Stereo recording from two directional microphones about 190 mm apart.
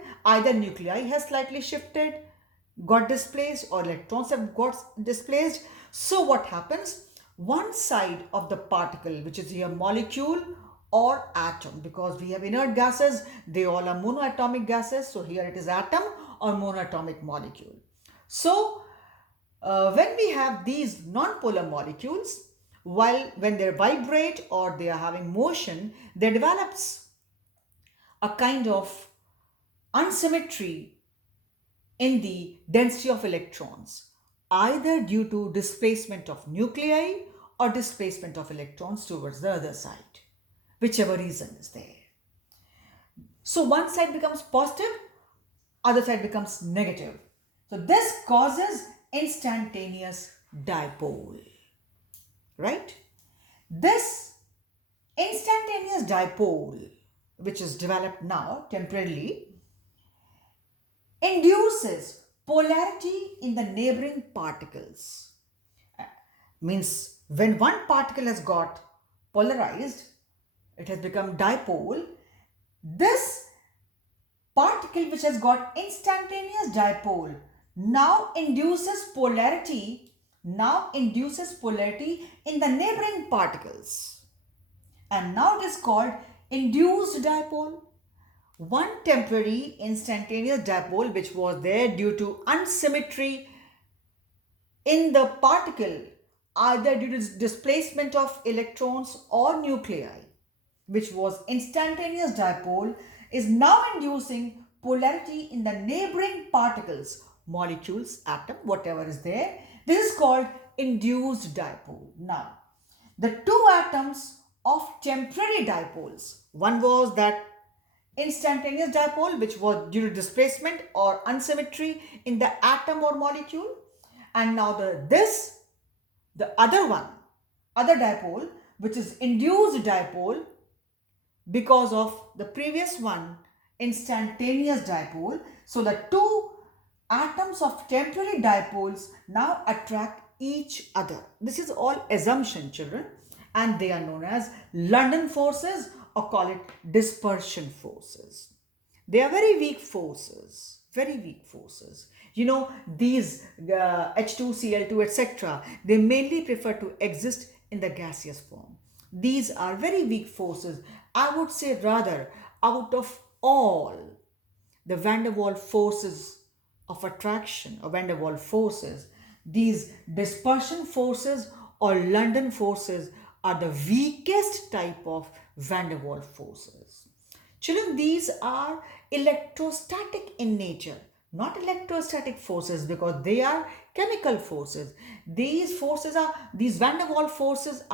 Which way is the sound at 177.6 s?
35° right (ahead or behind).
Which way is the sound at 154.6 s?
40° right (ahead or behind).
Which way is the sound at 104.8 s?
30° right (ahead or behind).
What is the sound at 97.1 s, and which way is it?
A woman's voice, 30° right (ahead or behind).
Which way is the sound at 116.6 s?
40° right (ahead or behind).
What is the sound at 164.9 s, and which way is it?
A woman's voice, 40° right (ahead or behind).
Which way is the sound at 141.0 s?
40° right (ahead or behind).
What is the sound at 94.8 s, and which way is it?
A woman's voice, 35° right (ahead or behind).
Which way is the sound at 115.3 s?
30° right (ahead or behind).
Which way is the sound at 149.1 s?
40° right (ahead or behind).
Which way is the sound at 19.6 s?
35° right (ahead or behind).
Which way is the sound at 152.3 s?
35° right (ahead or behind).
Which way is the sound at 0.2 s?
40° right (ahead or behind).